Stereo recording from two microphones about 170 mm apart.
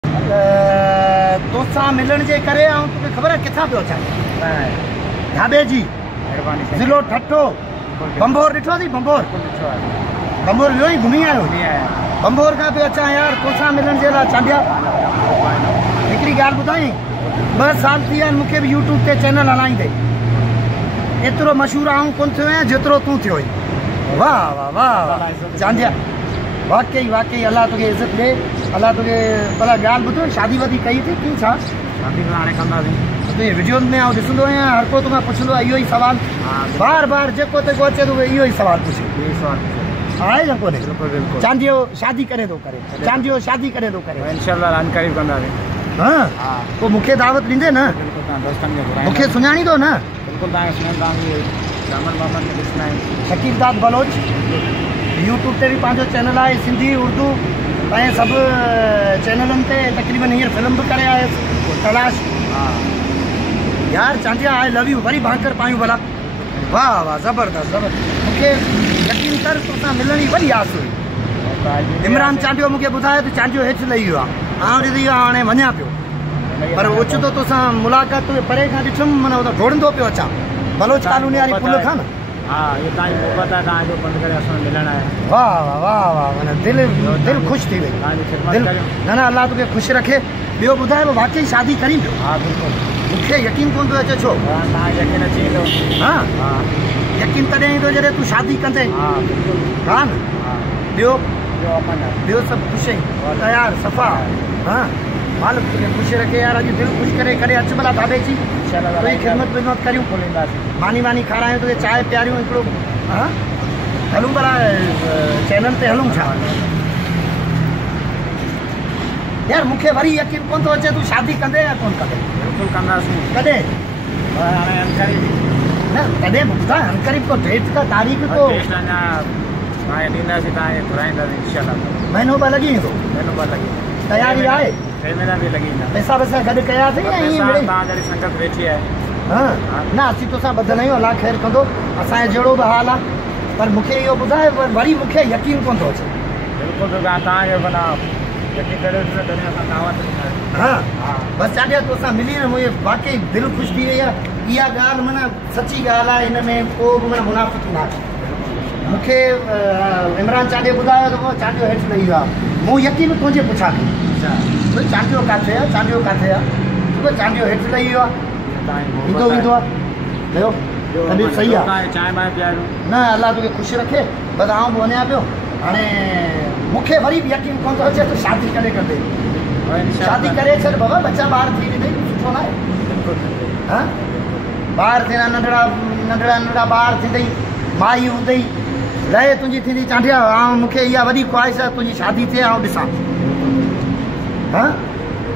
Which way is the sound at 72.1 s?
10° right (ahead or behind).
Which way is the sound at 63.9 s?
5° right (ahead or behind).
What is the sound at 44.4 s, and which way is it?
Speech, 10° left (ahead or behind).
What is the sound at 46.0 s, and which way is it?
Speech, 20° right (ahead or behind).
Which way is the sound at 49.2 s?
Centre (ahead or behind).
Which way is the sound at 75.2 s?
15° right (ahead or behind).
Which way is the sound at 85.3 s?
10° right (ahead or behind).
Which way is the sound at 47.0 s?
10° right (ahead or behind).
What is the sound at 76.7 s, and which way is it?
A man's voice, 10° right (ahead or behind).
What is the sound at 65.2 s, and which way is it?
A man's voice, 10° right (ahead or behind).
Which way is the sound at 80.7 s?
20° right (ahead or behind).